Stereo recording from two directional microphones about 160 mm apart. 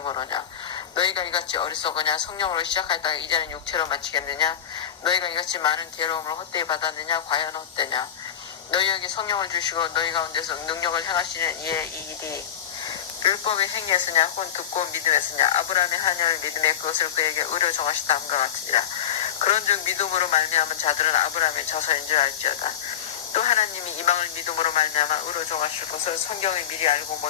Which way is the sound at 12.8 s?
25° left (ahead or behind).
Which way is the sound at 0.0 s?
30° left (ahead or behind).